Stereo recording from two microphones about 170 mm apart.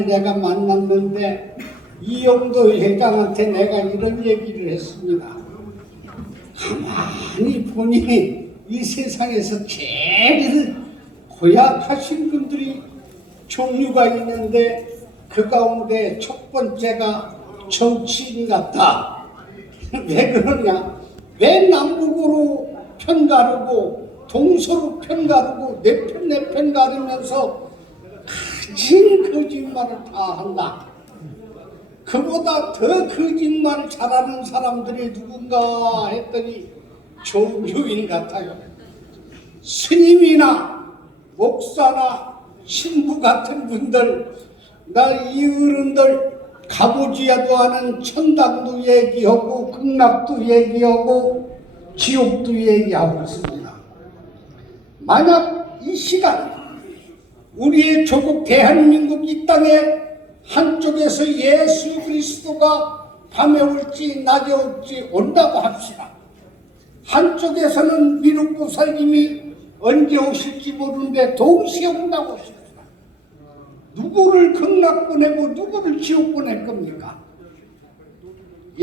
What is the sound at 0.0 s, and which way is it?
A man's voice, 35° right (ahead or behind).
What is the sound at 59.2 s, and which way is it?
A man's voice, 35° right (ahead or behind).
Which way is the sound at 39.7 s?
35° right (ahead or behind).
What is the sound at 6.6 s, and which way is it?
A man's voice, 40° right (ahead or behind).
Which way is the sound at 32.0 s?
30° right (ahead or behind).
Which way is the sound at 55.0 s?
25° right (ahead or behind).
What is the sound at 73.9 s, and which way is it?
A man's voice, 35° right (ahead or behind).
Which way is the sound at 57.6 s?
35° right (ahead or behind).